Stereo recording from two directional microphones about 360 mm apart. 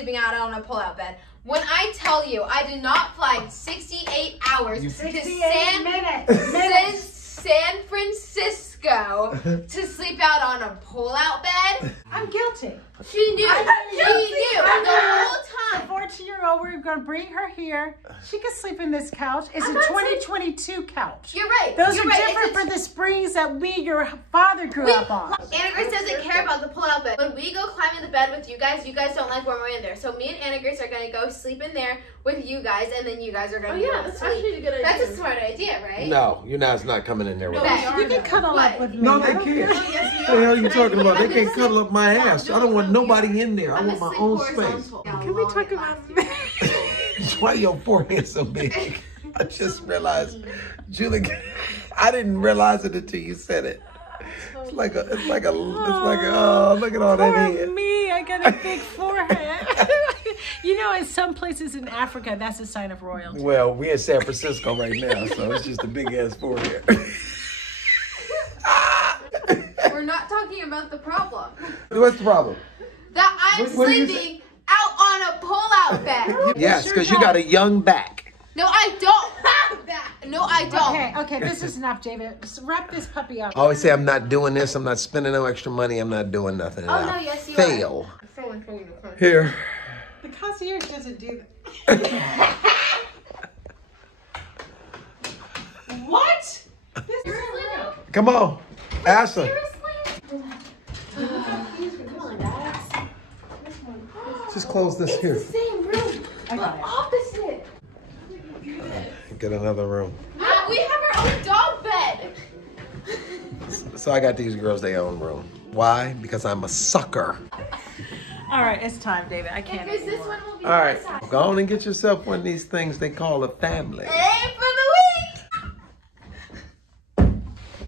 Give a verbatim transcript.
sleeping out on a pull-out bed. When I tell you I did not fly sixty-eight hours to San, minutes. Minutes. San Francisco to sleep out on a pull-out bed. I'm guilty. She knew. I'm she guilty. knew I'm the whole time. The fourteen-year-old, we're going to bring her here. She can sleep in this couch. It's I'm a twenty twenty-two couch. You're right. Those You're are right. different for the springs that we, your father, grew we, up on. Anna Grace doesn't care about the pull-out bed. When we go climb in the bed with you guys, you guys don't like when we're in there. So me and Anna Grace are going to go sleep in there with you guys, and then you guys are going to oh, yeah, that's sleep. Actually a good idea. That's a smart idea, right? No, you're not, not coming in there with no, us. You can cuddle what? up with me. No, they can't. What the hell are you talking about? They can't cuddle up my ass. I don't want nobody in there. I want my own space. Can we talk about why your forehead so big? I just realized, Julie. I didn't realize it until you said it. It's like a, it's like a, it's like a. Oh, look at all that head. Me, I got a big forehead. You know, in some places in Africa, that's a sign of royalty. Well, we're in San Francisco right now, so it's just a big ass forehead. We're not talking about the problem. What's the problem? That I'm what, what sleeping out on a pull-out bed. Yes, because you got a young back. No, I don't have that. No, I don't. Okay, okay, this is enough, David. Just wrap this puppy up. I always say I'm not doing this. I'm not spending no extra money. I'm not doing nothing. Oh, no, yes, you fail. are. Here. The concierge doesn't do that. What? This is real. Come on. Ask her. Just close this it's here. It's the same room, but opposite. Uh, get another room. Uh, we have our own dog bed. So I got these girls their own room. Why? Because I'm a sucker. All right, it's time, David. I can't anymore. This one will be All right, side. Go on and get yourself one of these things they call a family. Hey, for the week.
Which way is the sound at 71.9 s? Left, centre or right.
Centre.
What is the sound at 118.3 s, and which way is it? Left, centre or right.
A woman's voice, centre.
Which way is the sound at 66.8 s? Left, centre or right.
Centre.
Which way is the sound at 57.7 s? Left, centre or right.
Centre.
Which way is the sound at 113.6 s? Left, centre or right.
Centre.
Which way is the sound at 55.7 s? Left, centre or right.
Centre.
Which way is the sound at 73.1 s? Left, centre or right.
Centre.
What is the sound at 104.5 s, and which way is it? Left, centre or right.
Speech, centre.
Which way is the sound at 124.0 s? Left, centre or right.
Centre.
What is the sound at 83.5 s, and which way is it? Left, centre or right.
A man's voice, centre.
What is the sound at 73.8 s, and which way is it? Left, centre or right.
A woman's voice, centre.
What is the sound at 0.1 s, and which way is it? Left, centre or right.
A woman's voice, centre.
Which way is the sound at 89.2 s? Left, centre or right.
Centre.